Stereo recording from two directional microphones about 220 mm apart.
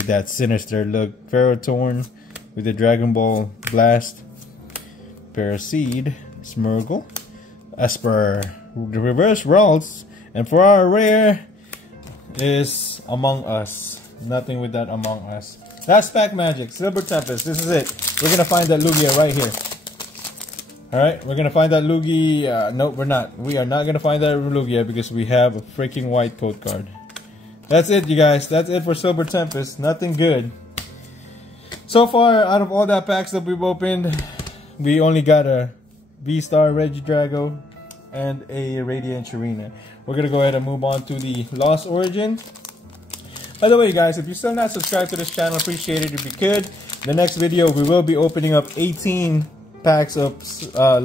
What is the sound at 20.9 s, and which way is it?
A man's voice, 30° left (ahead or behind).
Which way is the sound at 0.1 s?
35° left (ahead or behind).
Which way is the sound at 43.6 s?
25° left (ahead or behind).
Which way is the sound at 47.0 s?
20° left (ahead or behind).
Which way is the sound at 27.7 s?
30° left (ahead or behind).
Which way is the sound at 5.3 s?
35° left (ahead or behind).